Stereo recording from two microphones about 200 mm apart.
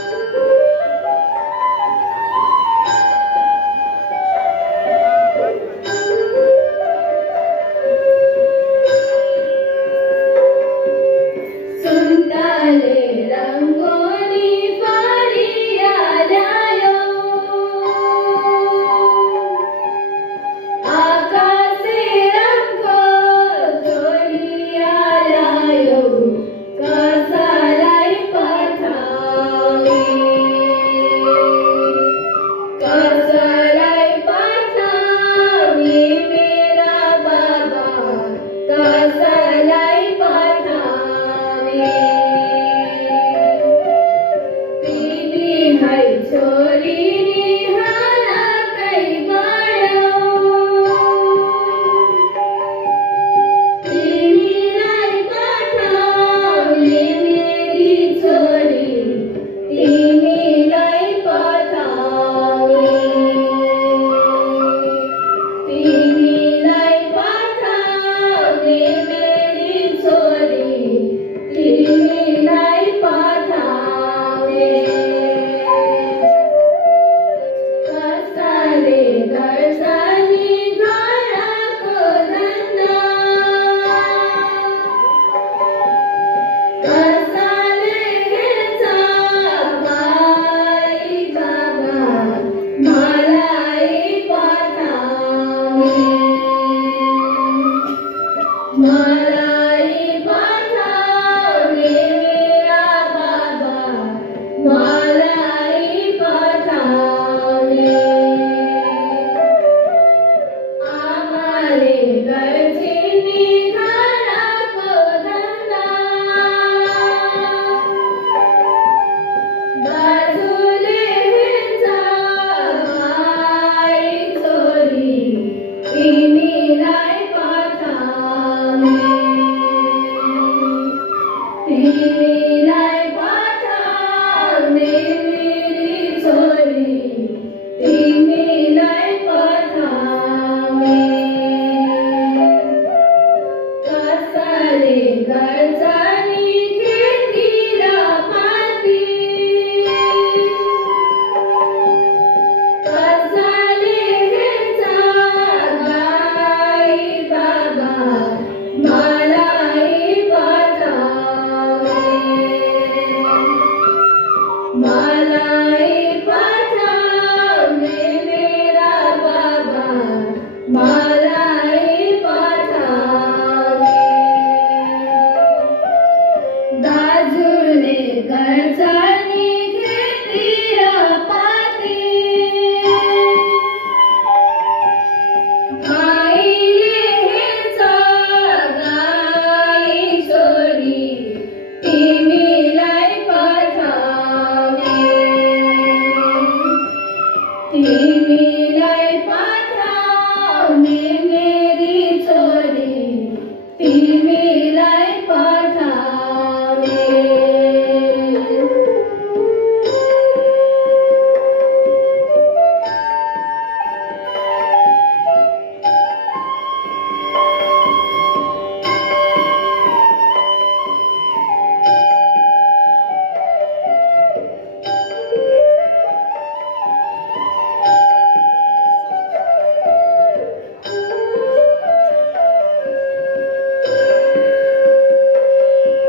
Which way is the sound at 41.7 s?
45° left (ahead or behind).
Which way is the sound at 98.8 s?
45° left (ahead or behind).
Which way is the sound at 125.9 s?
40° left (ahead or behind).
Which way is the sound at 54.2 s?
45° left (ahead or behind).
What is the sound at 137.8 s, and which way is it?
Music, 45° left (ahead or behind).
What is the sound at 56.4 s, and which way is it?
Child singing, 45° left (ahead or behind).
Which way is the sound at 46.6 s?
50° left (ahead or behind).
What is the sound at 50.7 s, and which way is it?
Music, 45° left (ahead or behind).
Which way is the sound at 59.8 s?
40° left (ahead or behind).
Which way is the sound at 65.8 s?
45° left (ahead or behind).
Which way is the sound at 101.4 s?
50° left (ahead or behind).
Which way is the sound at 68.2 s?
45° left (ahead or behind).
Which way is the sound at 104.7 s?
50° left (ahead or behind).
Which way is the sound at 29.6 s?
45° left (ahead or behind).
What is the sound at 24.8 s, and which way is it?
Chant, 40° left (ahead or behind).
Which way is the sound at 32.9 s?
50° left (ahead or behind).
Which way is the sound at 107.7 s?
45° left (ahead or behind).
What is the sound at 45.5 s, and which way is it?
Child singing, 50° left (ahead or behind).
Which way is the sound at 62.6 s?
40° left (ahead or behind).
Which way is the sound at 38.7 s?
45° left (ahead or behind).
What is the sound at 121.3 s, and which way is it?
Singing, 50° left (ahead or behind).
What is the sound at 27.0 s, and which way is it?
Child singing, 40° left (ahead or behind).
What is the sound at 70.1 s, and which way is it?
Music, 45° left (ahead or behind).